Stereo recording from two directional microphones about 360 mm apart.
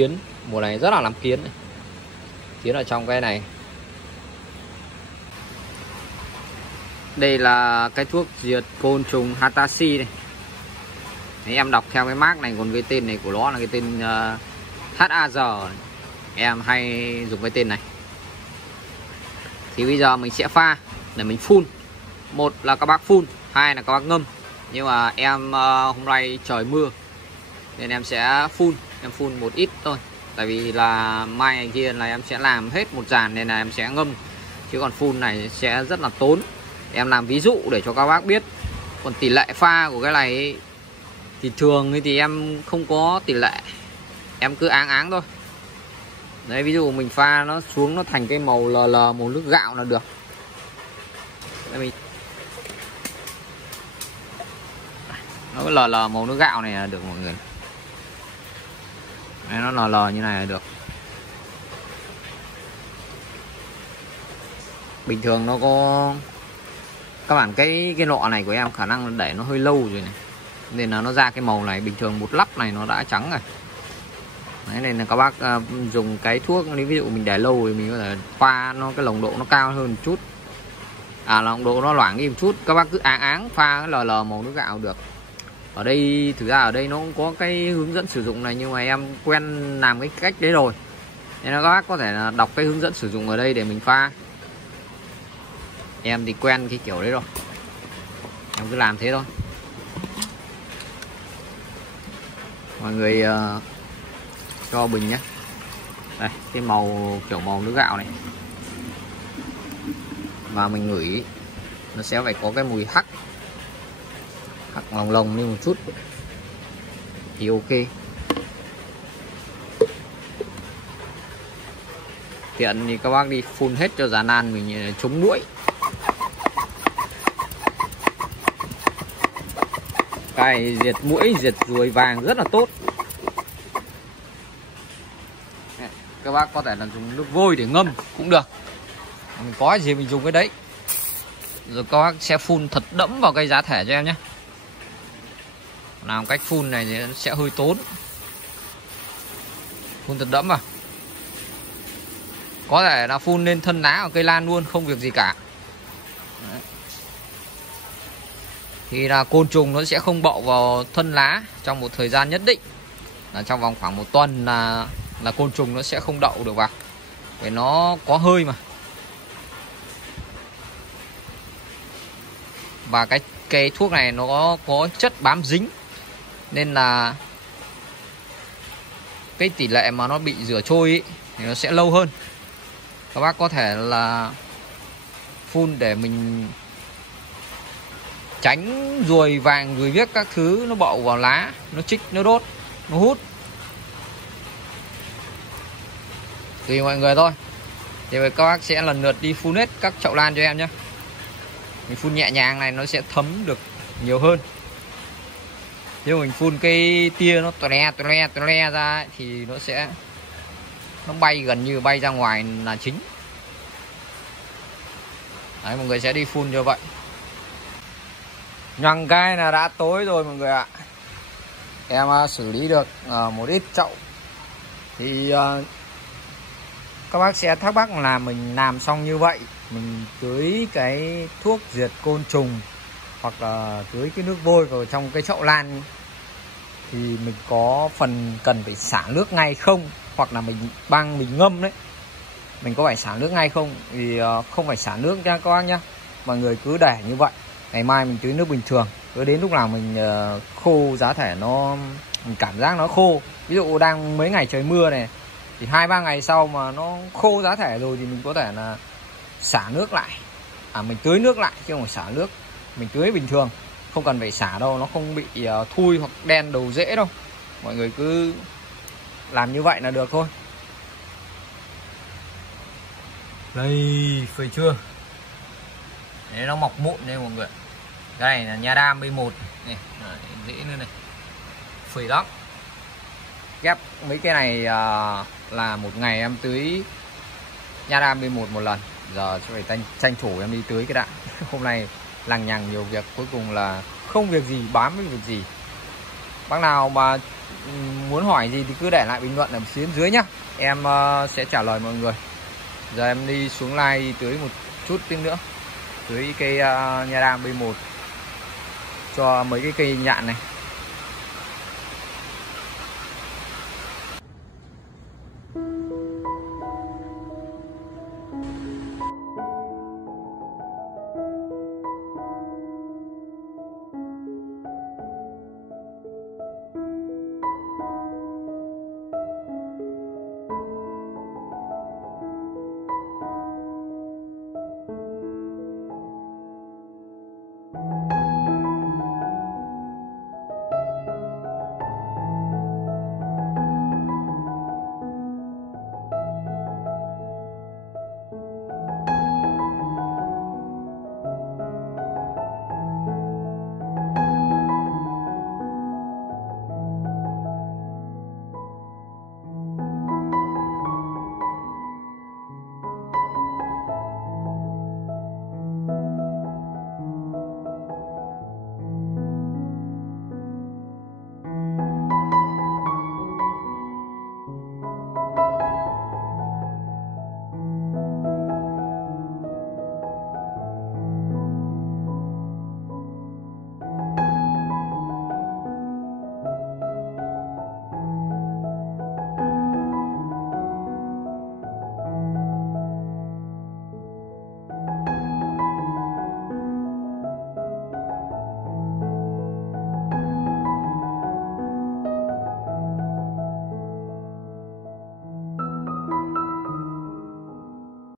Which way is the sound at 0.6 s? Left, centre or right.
Centre.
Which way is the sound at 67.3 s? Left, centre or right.
Centre.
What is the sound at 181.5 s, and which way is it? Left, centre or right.
Speech, centre.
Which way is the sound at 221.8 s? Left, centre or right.
Centre.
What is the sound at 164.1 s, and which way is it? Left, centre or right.
Speech, centre.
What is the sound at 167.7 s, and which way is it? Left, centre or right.
Speech, centre.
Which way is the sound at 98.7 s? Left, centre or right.
Centre.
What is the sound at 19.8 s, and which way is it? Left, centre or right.
Speech, centre.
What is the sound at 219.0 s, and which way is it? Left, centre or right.
Speech, centre.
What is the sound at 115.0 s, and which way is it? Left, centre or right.
Speech, centre.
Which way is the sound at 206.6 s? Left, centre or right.
Centre.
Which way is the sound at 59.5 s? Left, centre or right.
Centre.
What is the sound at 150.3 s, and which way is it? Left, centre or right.
Speech, centre.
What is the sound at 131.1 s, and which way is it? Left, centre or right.
Speech, centre.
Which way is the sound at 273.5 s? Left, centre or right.
Centre.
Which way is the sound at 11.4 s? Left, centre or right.
Centre.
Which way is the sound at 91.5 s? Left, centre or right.
Centre.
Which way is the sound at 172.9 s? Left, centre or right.
Centre.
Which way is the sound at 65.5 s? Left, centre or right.
Left.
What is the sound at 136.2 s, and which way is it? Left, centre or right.
Speech, centre.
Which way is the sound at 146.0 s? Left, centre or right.
Centre.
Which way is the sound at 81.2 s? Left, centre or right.
Centre.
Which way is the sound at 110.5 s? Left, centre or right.
Centre.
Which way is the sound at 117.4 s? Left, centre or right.
Centre.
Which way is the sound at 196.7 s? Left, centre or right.
Centre.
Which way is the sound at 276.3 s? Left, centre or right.
Centre.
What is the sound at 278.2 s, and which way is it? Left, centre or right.
Speech, centre.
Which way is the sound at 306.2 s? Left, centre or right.
Centre.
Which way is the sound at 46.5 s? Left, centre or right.
Centre.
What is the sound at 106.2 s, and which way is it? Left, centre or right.
A man's voice, centre.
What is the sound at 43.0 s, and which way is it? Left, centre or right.
Speech, centre.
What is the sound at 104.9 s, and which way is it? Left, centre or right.
Speech, centre.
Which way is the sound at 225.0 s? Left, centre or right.
Centre.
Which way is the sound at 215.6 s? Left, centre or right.
Centre.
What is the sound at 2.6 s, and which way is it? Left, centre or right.
Speech, centre.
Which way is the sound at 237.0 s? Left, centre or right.
Left.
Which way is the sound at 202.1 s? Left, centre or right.
Centre.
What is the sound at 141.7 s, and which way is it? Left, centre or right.
Speech, centre.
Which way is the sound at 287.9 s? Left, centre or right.
Centre.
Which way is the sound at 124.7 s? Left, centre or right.
Centre.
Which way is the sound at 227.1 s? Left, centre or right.
Centre.